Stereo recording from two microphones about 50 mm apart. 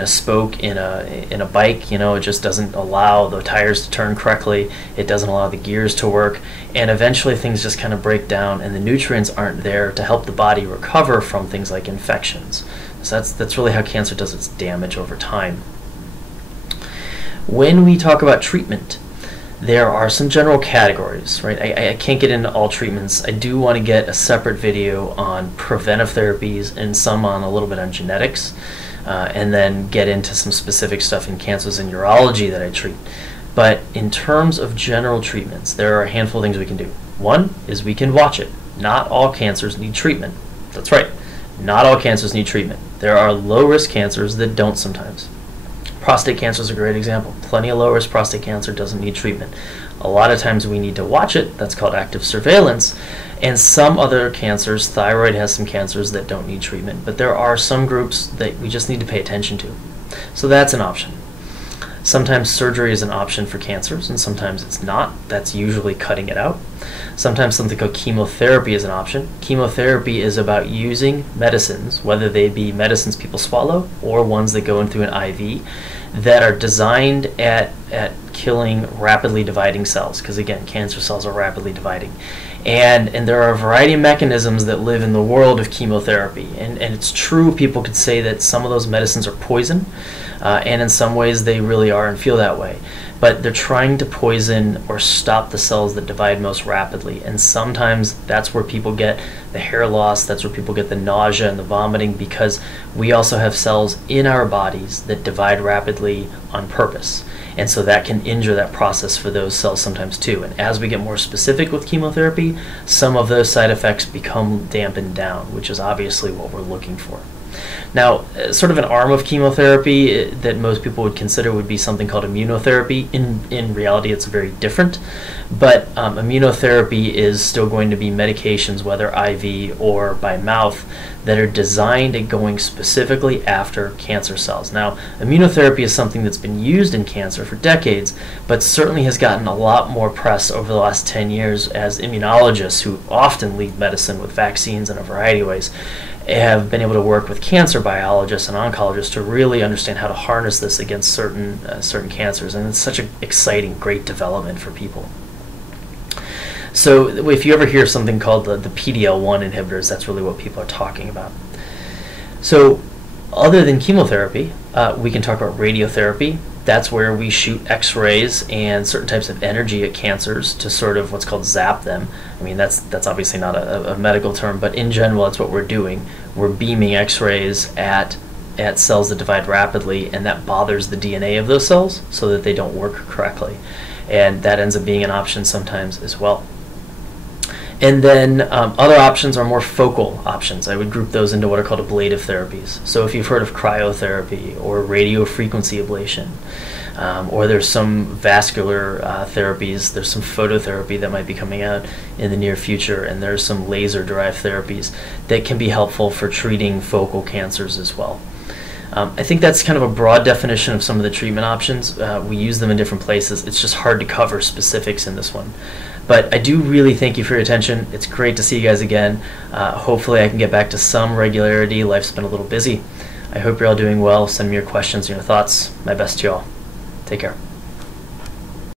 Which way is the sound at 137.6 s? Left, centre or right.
Centre.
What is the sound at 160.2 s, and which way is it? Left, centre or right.
Speech, centre.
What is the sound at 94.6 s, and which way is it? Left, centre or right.
Speech, centre.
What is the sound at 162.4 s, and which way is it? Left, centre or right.
Speech, centre.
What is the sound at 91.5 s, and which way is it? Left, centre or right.
Speech, centre.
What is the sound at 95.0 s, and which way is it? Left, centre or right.
Speech, centre.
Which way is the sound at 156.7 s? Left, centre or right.
Centre.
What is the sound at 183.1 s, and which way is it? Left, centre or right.
Speech, centre.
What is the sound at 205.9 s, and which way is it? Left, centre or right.
Speech, centre.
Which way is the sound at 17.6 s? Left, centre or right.
Centre.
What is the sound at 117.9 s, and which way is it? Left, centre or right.
Speech, centre.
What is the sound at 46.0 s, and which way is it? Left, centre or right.
Speech, centre.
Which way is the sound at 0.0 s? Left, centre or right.
Centre.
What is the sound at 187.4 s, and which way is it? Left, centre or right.
Speech, centre.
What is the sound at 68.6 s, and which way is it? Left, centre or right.
Speech, centre.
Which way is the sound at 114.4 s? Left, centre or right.
Centre.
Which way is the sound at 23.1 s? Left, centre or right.
Centre.